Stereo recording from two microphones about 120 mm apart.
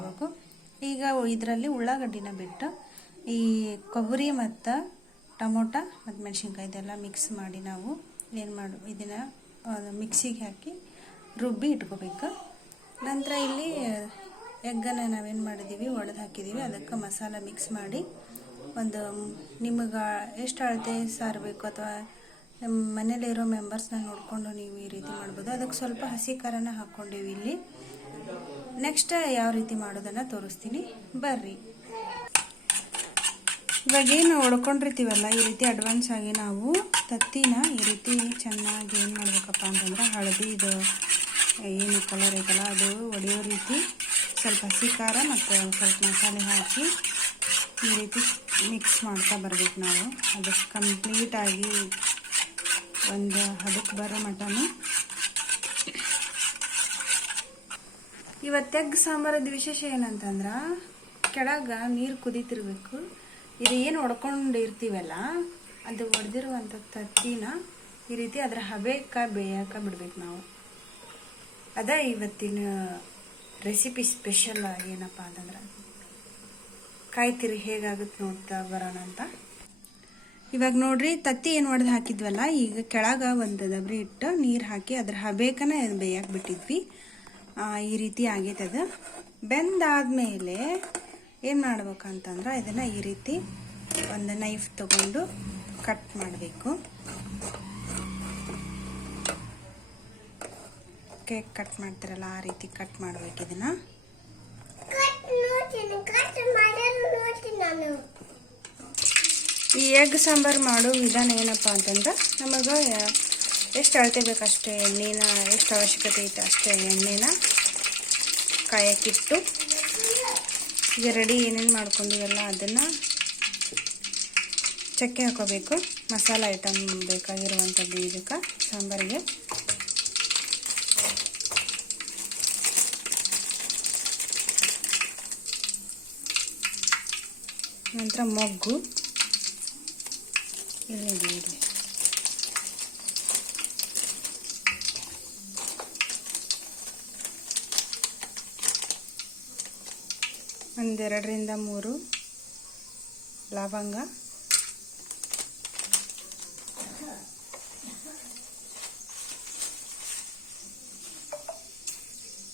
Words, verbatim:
ಈಗ ಇದರಲ್ಲಿ ಉಳ್ಳಾಗಡ್ಡಿನ ಬಿಟ್ಟು ಈ ಕೊಬ್ಬರಿ ಮತ್ತು ಟೊಮೊಟೊ ಮತ್ತು ಮೆಣಸಿನ್ಕಾಯಿ ಇದೆಲ್ಲ ಮಿಕ್ಸ್ ಮಾಡಿ ನಾವು ಏನು ಮಾಡು ಇದನ್ನು ಮಿಕ್ಸಿಗೆ ಹಾಕಿ ರುಬ್ಬಿ ಇಟ್ಕೋಬೇಕು. ನಂತರ ಇಲ್ಲಿ ಎಗ್ಗನ್ನು ನಾವೇನು ಮಾಡಿದ್ದೀವಿ ಒಡೆದು ಹಾಕಿದ್ದೀವಿ, ಅದಕ್ಕೆ ಮಸಾಲ ಮಿಕ್ಸ್ ಮಾಡಿ ಒಂದು ನಿಮಗೆ ಎಷ್ಟು ಅಳತೆ ಸಾರು ಬೇಕು ಅಥವಾ ನಮ್ಮ ಮನೇಲಿರೋ ಮೆಂಬರ್ಸ್ನ ನೋಡಿಕೊಂಡು ನೀವು ಈ ರೀತಿ ಮಾಡ್ಬೋದು. ಅದಕ್ಕೆ ಸ್ವಲ್ಪ ಹಸಿ ಖಾರನ ಹಾಕ್ಕೊಂಡೀವಿ ಇಲ್ಲಿ. ನೆಕ್ಸ್ಟ್ ಯಾವ ರೀತಿ ಮಾಡೋದನ್ನು ತೋರಿಸ್ತೀನಿ ಬರ್ರಿ. ಇವಾಗೇನು ಒಡ್ಕೊಂಡಿರ್ತೀವಲ್ಲ ಈ ರೀತಿ ಅಡ್ವಾನ್ಸ್ ಆಗಿ ನಾವು ತತ್ತಿನ ಈ ರೀತಿ ಚೆನ್ನಾಗಿ ಏನು ಮಾಡಬೇಕಪ್ಪ ಅಂತಂದ್ರೆ ಹಳದಿದು ಏನು ಕಲರ್ ಐತಲ್ಲ ಅದು ಒಡೆಯೋ ರೀತಿ ಸ್ವಲ್ಪ ಹಸಿ ಖಾರ ಮತ್ತು ಸ್ವಲ್ಪ ಮಸಾಲೆ ಹಾಕಿ ಈ ರೀತಿ ಮಿಕ್ಸ್ ಮಾಡ್ತಾ ಬರಬೇಕು ನಾವು. ಅದಕ್ಕೆ ಕಂಪ್ಲೀಟಾಗಿ ಒಂದು ಹದಕ್ಕೆ ಬರೋ ಮಟನು. ಇವತ್ತು ಎಗ್ ಸಾಂಬಾರದ ವಿಶೇಷ ಏನಂತಂದ್ರೆ ಕೆಳಗೆ ನೀರು ಕುದೀತಿರ್ಬೇಕು. ಇದು ಏನು ಒಡ್ಕೊಂಡಿರ್ತೀವಲ್ಲ ಅದು ಒಡೆದಿರುವಂಥ ತತ್ತಿನ ಈ ರೀತಿ ಅದರ ಹಬೇಕ ಬೇಯಕ್ಕೆ ಬಿಡ್ಬೇಕು ನಾವು. ಅದೇ ಇವತ್ತಿನ ರೆಸಿಪಿ ಸ್ಪೆಷಲ್ ಏನಪ್ಪ ಅಂತಂದ್ರೆ ಕಾಯ್ತಿರಿ ಹೇಗಾಗುತ್ತೆ ನೋಡ್ತಾ ಬರೋಣ ಅಂತ. ಇವಾಗ ನೋಡ್ರಿ ತತ್ತಿ ಏನು ಒಡೆದು ಹಾಕಿದ್ವಲ್ಲ, ಈಗ ಕೆಳಗೆ ಒಂದು ದಬ್ರಿ ಇಟ್ಟು ನೀರು ಹಾಕಿ ಅದ್ರ ಹಬೇಕನ ಬೇಯಕ್ಕೆ ಬಿಟ್ಟಿದ್ವಿ. ಈ ರೀತಿ ಆಗೈತೆ. ಅದು ಬೆಂದಾದ್ಮೇಲೆ ಏನು ಮಾಡ್ಬೇಕಂತಂದ್ರೆ ಇದನ್ನು ಈ ರೀತಿ ಒಂದು ನೈಫ್ ತಗೊಂಡು ಕಟ್ ಮಾಡಬೇಕು. ಕೇಕ್ ಕಟ್ ಮಾಡ್ತಿರಲ್ಲ ಆ ರೀತಿ ಕಟ್ ಮಾಡ್ಬೇಕು ಇದನ್ನು. ಈ ಎಗ್ ಸಾಂಬಾರು ಮಾಡೋ ವಿಧಾನ ಏನಪ್ಪ ಅಂತಂದ್ರೆ ನಮಗೆ ಎಷ್ಟು ಅಳತೆ ಬೇಕು ಅಷ್ಟೇ ಎಣ್ಣೆನ, ಎಷ್ಟು ಅವಶ್ಯಕತೆ ಐತೆ ಅಷ್ಟೇ ಎಣ್ಣೆನ ಕಾಯಕ್ಕಿಟ್ಟು ಈಗ ರೆಡಿ ಏನೇನು ಮಾಡ್ಕೊಂಡಿವಲ್ಲ ಅದನ್ನು ಚಕ್ಕೆ ಹಾಕೋಬೇಕು. ಮಸಾಲ ಐಟಮ್ ಬೇಕಾಗಿರುವಂಥದ್ದು ಇದಕ್ಕೆ ಸಾಂಬಾರಿಗೆ. ನಂತರ ಮೊಗ್ಗು ಇಲ್ಲಿದೆ ಇಲ್ಲಿ. ಒಂದೆರಡರಿಂದ ಮೂರು ಲವಂಗ,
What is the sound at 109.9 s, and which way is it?
Speech, 5° left (ahead or behind).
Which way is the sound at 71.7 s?
15° left (ahead or behind).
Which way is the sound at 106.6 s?
90° left.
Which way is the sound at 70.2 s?
10° left (ahead or behind).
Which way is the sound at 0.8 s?
Centre (ahead or behind).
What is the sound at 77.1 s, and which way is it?
Speech, 15° left (ahead or behind).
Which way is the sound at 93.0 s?
5° left (ahead or behind).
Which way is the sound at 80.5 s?
Centre (ahead or behind).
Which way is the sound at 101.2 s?
5° left (ahead or behind).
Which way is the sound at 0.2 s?
5° right (ahead or behind).